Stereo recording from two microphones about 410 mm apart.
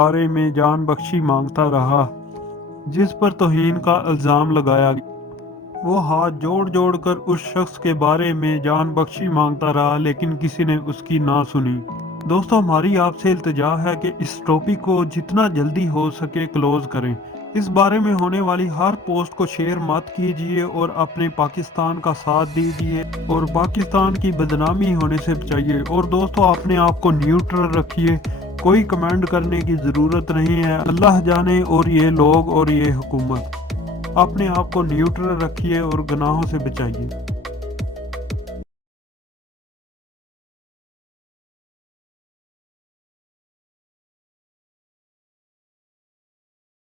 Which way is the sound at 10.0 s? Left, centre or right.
Left.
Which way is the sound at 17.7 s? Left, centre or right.
Centre.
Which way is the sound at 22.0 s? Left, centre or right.
Centre.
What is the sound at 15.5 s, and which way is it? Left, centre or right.
Speech, left.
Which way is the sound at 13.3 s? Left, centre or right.
Left.